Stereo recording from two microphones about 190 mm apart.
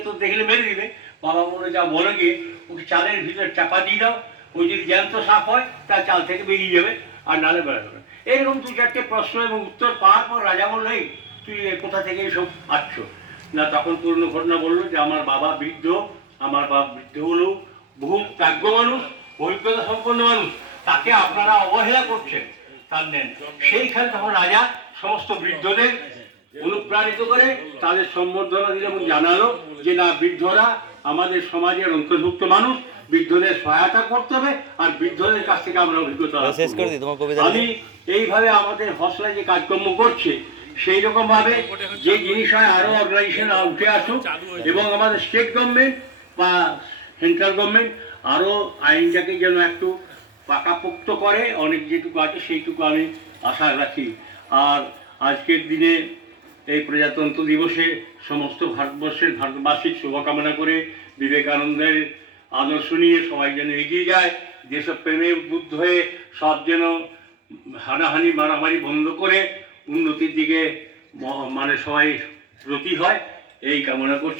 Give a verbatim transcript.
তো দেখলে মেরে দিবে। বাবা বলে যা বলে গিয়ে ওকে চালের ভিতরে চাপা দিয়ে দাও, ওই যদি জ্যান্ত সাপ হয় তার চাল থেকে বেরিয়ে যাবে আর নালে বেড়াবে না। এরকম দু চারটে প্রশ্ন এবং উত্তর পাওয়ার পর রাজা বলল, এই তুই কোথা থেকে এইসব আসছ না? তখন পুরনো ঘটনা বললো যে আমার বাবা বৃদ্ধ, আমার বাবা বৃদ্ধ হলো বহু প্রাজ্ঞ মানুষ, অভিজ্ঞতা সম্পন্ন মানুষ, তাকে আপনারা অবহেলা করছেন, তার নেন। সেইখানে তখন রাজা সমস্ত বৃদ্ধদের অনুপ্রাণিত করে তাদের সম্বর্ধনা দিল এবং জানালো যে না, বৃদ্ধরা আমাদের সমাজের অন্তর্ভুক্ত মানুষ, বৃদ্ধদের সহায়তা করতে হবে আর বৃদ্ধদের কাছ থেকে আমরা অভিজ্ঞতা। আমি এইভাবে আমাদের হসলায় যে কাজকর্ম করছে সেই রকম ভাবে যে জিনিস হয় আরো অর্গানাইজেশন উঠে আসুক এবং আমাদের স্টেট গভর্নমেন্ট বা সেন্ট্রাল গভর্নমেন্ট আরো আইনটাকে যেন একটু পাকাপোক্ত করে, অনেক যেটুকু আছে সেইটুকু আমি আশা রাখি। আর আজকের দিনে এই প্রজাতন্ত্র দিবসে সমস্ত ভারতবর্ষের ভারতবাসীর শুভকামনা করে বিবেকানন্দের আদর্শ নিয়ে সবাই যেন এগিয়ে যায়, দেশপ্রেমে উদ্বুদ্ধ হয়ে সব যেন হানাহানি মারামারি বন্ধ করে উন্নতির দিকে মানে সবাই ব্রতী হয়, এই কামনা করছি।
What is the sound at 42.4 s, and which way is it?
A man's voice, 65° right (ahead or behind).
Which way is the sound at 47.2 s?
55° right (ahead or behind).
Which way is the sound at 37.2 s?
25° right (ahead or behind).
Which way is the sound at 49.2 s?
60° right (ahead or behind).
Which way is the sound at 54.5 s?
60° right (ahead or behind).